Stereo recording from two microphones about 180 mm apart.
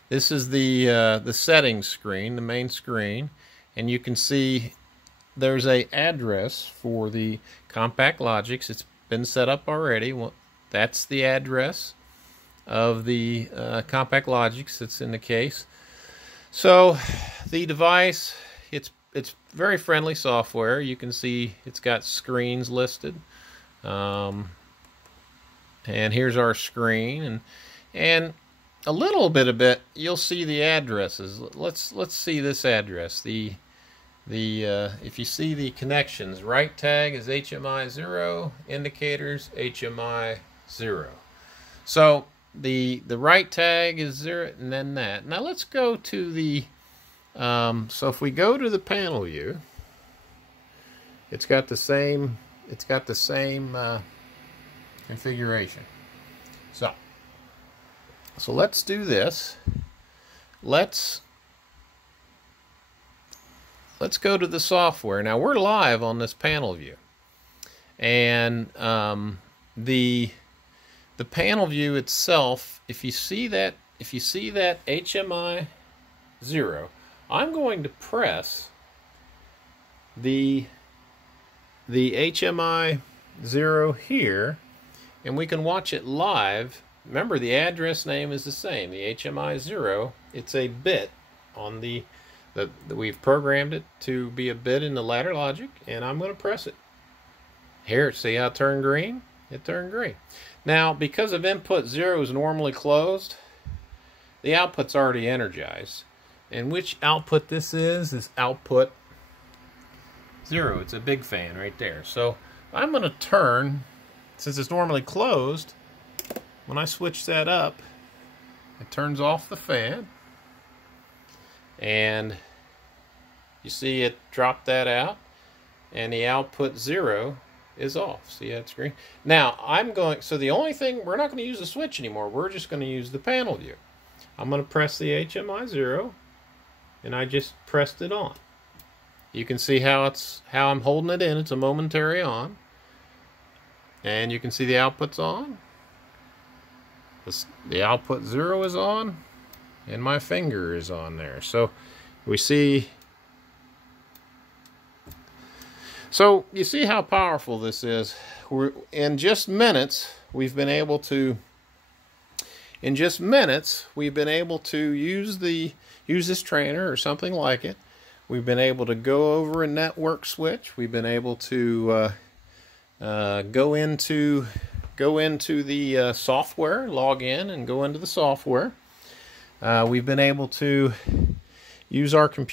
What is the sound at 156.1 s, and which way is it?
Speech, 5° right (ahead or behind).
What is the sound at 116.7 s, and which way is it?
Speech, 5° left (ahead or behind).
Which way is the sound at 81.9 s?
5° right (ahead or behind).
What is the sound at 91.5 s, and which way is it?
Speech, centre (ahead or behind).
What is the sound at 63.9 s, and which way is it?
Speech, 5° right (ahead or behind).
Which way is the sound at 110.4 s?
15° right (ahead or behind).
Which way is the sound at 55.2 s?
20° left (ahead or behind).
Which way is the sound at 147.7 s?
5° right (ahead or behind).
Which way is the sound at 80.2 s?
5° right (ahead or behind).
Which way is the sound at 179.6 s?
10° left (ahead or behind).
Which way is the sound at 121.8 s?
5° right (ahead or behind).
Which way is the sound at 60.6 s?
Centre (ahead or behind).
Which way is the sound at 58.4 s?
10° left (ahead or behind).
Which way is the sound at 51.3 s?
15° left (ahead or behind).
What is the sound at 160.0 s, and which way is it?
Speech, centre (ahead or behind).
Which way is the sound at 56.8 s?
20° left (ahead or behind).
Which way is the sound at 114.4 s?
Centre (ahead or behind).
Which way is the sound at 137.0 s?
5° left (ahead or behind).